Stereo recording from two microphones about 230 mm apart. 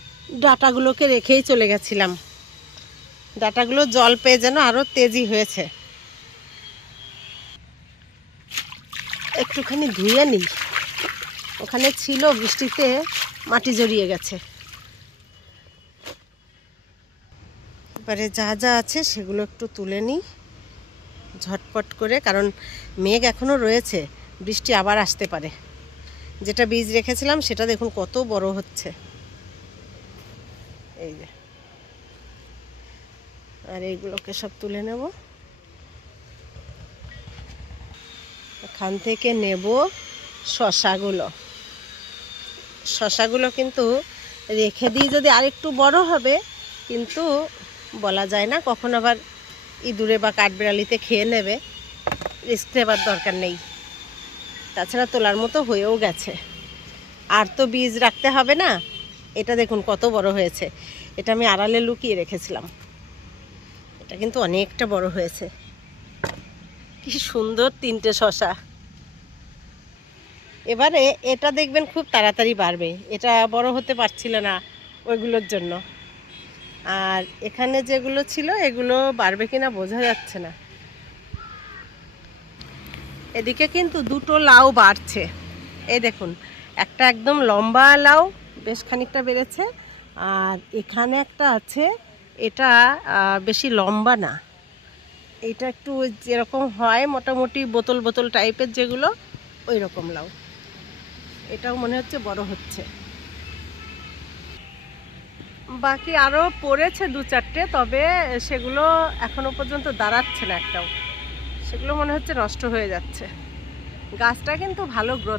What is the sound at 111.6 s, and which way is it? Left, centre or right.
Speech, centre.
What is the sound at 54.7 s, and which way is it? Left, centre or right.
Speech, centre.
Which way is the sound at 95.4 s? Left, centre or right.
Centre.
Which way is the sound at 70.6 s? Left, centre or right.
Centre.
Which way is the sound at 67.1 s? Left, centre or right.
Centre.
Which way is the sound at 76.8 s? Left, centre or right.
Centre.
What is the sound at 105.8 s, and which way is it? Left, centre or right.
Speech, centre.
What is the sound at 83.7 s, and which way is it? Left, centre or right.
Speech, right.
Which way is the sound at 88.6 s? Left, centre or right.
Right.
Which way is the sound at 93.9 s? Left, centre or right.
Centre.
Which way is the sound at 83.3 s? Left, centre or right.
Centre.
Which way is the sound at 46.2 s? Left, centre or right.
Centre.